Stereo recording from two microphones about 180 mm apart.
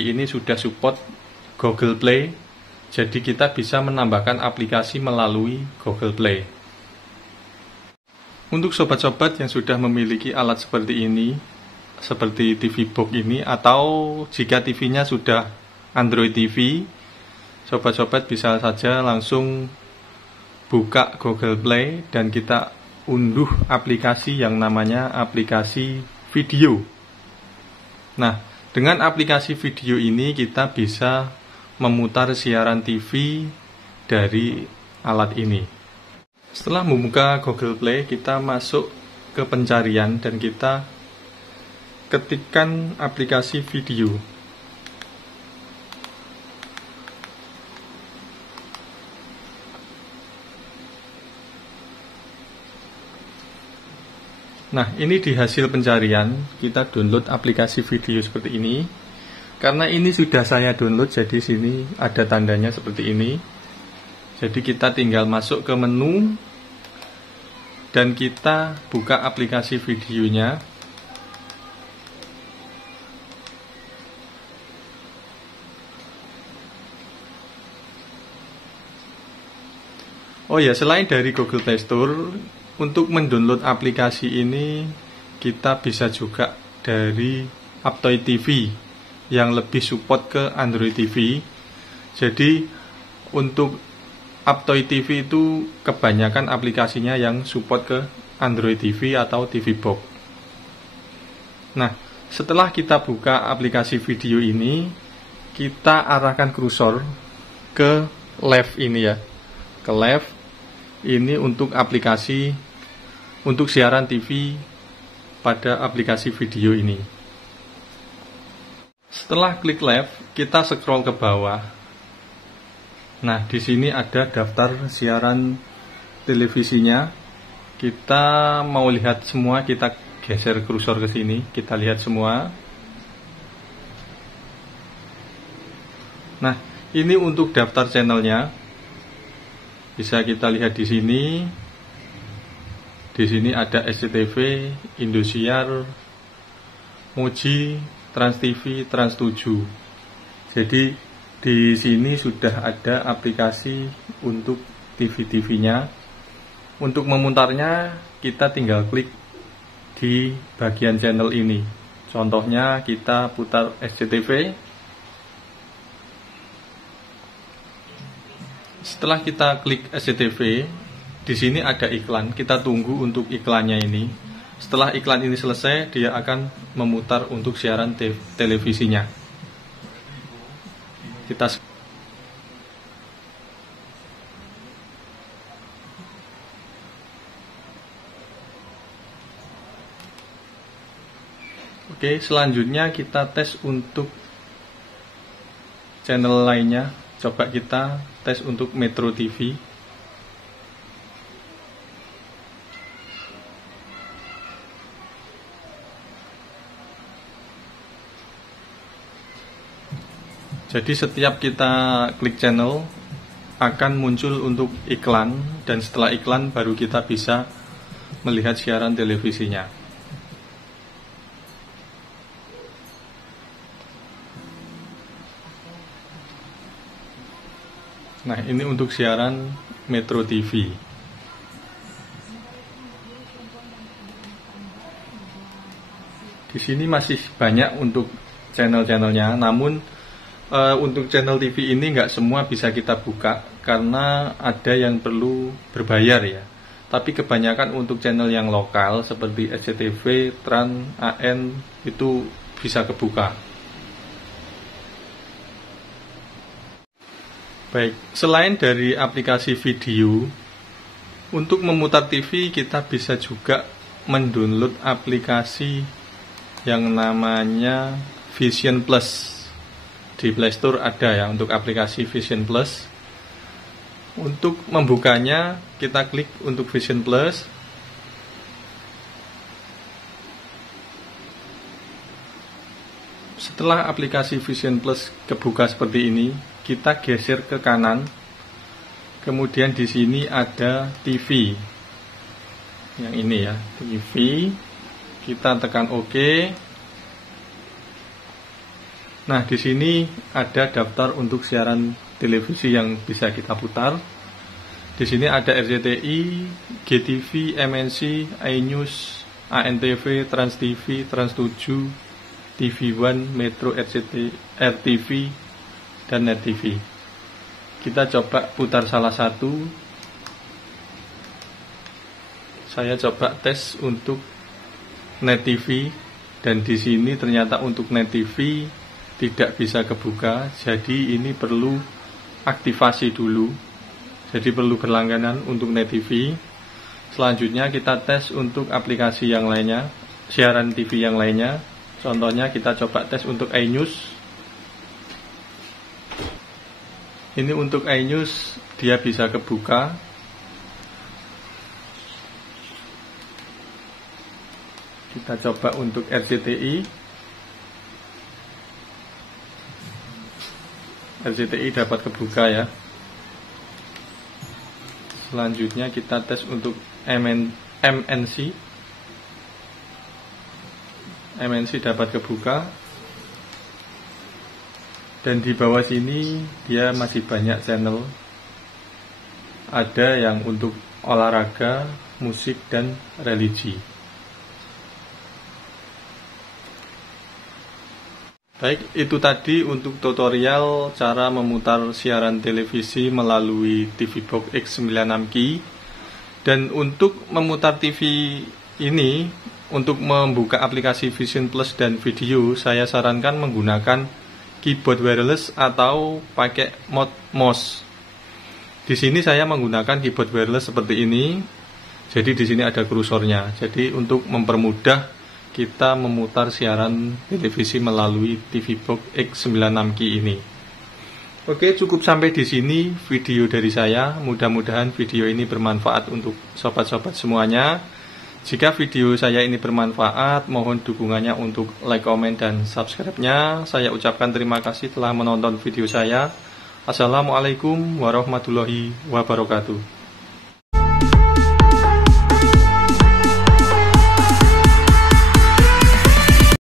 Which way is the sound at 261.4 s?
5° right (ahead or behind).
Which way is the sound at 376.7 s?
10° left (ahead or behind).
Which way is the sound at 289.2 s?
5° left (ahead or behind).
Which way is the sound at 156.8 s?
10° left (ahead or behind).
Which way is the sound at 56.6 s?
25° left (ahead or behind).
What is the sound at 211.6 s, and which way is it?
A man's voice, centre (ahead or behind).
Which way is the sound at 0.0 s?
Centre (ahead or behind).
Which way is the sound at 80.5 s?
Centre (ahead or behind).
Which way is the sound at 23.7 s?
10° left (ahead or behind).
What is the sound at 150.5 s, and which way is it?
A man's voice, 15° left (ahead or behind).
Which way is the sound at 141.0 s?
5° left (ahead or behind).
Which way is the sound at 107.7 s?
5° left (ahead or behind).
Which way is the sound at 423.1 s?
Centre (ahead or behind).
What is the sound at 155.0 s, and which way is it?
A man's voice, 15° left (ahead or behind).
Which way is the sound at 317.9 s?
5° left (ahead or behind).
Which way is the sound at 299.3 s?
5° left (ahead or behind).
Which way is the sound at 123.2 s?
5° left (ahead or behind).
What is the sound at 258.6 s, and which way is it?
Speech, centre (ahead or behind).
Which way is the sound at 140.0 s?
5° left (ahead or behind).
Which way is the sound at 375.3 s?
10° left (ahead or behind).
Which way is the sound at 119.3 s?
5° left (ahead or behind).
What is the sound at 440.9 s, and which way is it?
Music, centre (ahead or behind).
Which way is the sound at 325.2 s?
Centre (ahead or behind).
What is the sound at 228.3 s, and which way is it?
A man's voice, centre (ahead or behind).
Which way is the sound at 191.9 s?
5° left (ahead or behind).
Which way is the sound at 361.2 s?
10° left (ahead or behind).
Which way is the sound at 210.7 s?
Centre (ahead or behind).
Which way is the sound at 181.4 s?
Centre (ahead or behind).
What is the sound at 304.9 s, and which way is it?
A man's voice, centre (ahead or behind).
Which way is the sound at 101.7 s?
Centre (ahead or behind).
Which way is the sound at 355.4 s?
10° left (ahead or behind).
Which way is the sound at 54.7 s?
Centre (ahead or behind).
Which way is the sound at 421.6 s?
15° right (ahead or behind).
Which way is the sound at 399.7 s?
Centre (ahead or behind).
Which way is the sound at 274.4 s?
Centre (ahead or behind).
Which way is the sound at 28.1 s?
Centre (ahead or behind).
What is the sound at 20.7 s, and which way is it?
Speech, 5° left (ahead or behind).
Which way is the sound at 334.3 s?
Centre (ahead or behind).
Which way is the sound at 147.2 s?
5° left (ahead or behind).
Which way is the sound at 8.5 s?
Centre (ahead or behind).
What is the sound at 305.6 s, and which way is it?
Speech, centre (ahead or behind).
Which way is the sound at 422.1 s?
5° right (ahead or behind).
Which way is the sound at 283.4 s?
Centre (ahead or behind).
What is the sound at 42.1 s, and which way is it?
Speech, centre (ahead or behind).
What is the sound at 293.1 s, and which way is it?
A man's voice, centre (ahead or behind).